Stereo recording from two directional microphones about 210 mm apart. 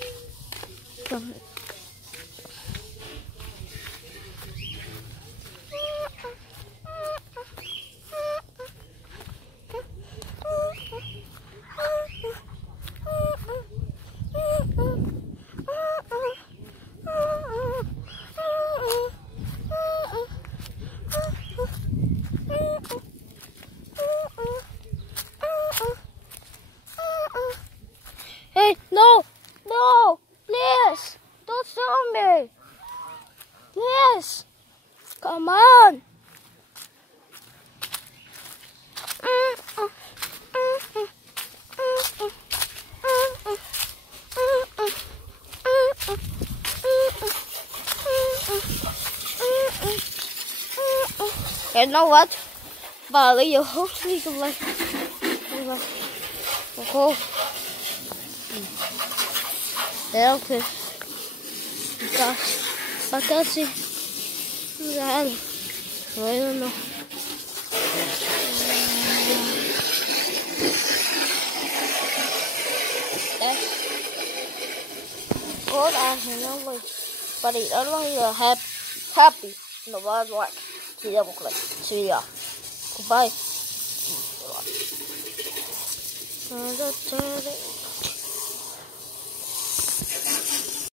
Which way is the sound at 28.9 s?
25° left (ahead or behind).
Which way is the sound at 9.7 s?
Centre (ahead or behind).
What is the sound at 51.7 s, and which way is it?
Speech, 5° left (ahead or behind).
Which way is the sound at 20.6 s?
5° left (ahead or behind).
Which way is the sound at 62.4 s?
60° left (ahead or behind).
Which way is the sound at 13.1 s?
25° left (ahead or behind).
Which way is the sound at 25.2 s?
5° left (ahead or behind).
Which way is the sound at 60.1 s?
15° left (ahead or behind).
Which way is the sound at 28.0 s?
10° left (ahead or behind).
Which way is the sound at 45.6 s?
5° left (ahead or behind).